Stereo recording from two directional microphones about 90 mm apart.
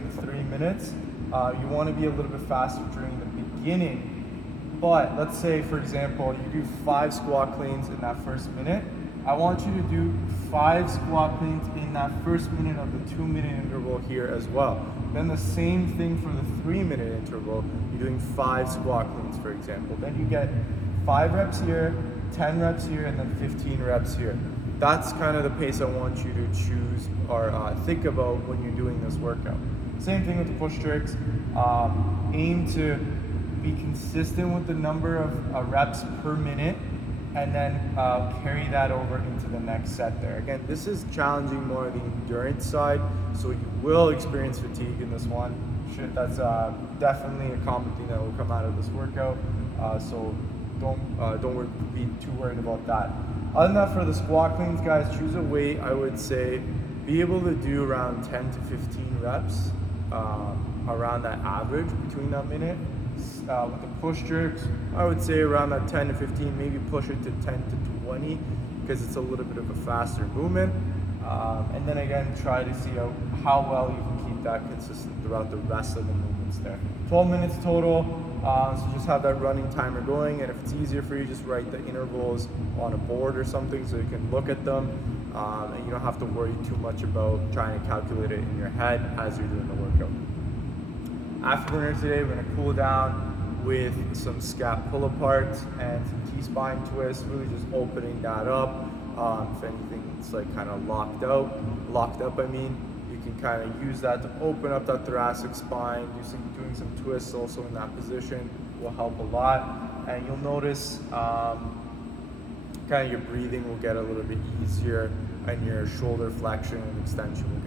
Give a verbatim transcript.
three minutes. Uh, you want to be a little bit faster during the beginning, but let's say, for example, you do five squat cleans in that first minute. I want you to do five squat cleans in that first minute of the two minute interval here as well. Then the same thing for the three minute interval. You're doing five squat cleans, for example. Then you get five reps here, ten reps here, and then fifteen reps here. That's kind of the pace I want you to choose or uh, think about when you're doing this workout. Same thing with the push tricks. Um, aim to be consistent with the number of uh, reps per minute, and then uh, carry that over into the next set there. Again, this is challenging more the endurance side, so you will experience fatigue in this one. Shit, that's uh, definitely a common thing that will come out of this workout. Uh, so don't uh, don't worry, be too worried about that. Other than that, for the squat cleans, guys, choose a weight. I would say be able to do around ten to fifteen reps, um, around that average between that minute. Uh, with the push jerks, I would say around that ten to fifteen, maybe push it to ten to twenty because it's a little bit of a faster movement. Um, and then again, try to see how, how well you can keep that consistent throughout the rest of the movements there. twelve minutes total, uh, so just have that running timer going, and if it's easier for you, just write the intervals on a board or something so you can look at them, um, and you don't have to worry too much about trying to calculate it in your head as you're doing the workout. After dinner today, we're gonna cool down with some scap pull aparts and some T-spine twists, really just opening that up. Um, if anything's like kind of locked out, locked up I mean, you can kind of use that to open up that thoracic spine. Do some, doing some twists also in that position will help a lot. And you'll notice um, kind of your breathing will get a little bit easier, and your shoulder flexion and extension will get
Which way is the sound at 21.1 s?
30° right (ahead or behind).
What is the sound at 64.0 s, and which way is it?
Speech, 25° right (ahead or behind).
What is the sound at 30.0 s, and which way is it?
Speech, 35° right (ahead or behind).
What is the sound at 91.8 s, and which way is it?
Speech, 30° right (ahead or behind).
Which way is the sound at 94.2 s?
30° right (ahead or behind).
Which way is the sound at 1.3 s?
30° right (ahead or behind).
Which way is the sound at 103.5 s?
25° right (ahead or behind).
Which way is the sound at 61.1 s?
30° right (ahead or behind).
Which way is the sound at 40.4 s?
35° right (ahead or behind).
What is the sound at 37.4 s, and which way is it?
A man's voice, 25° right (ahead or behind).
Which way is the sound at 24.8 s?
35° right (ahead or behind).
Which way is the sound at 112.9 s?
35° right (ahead or behind).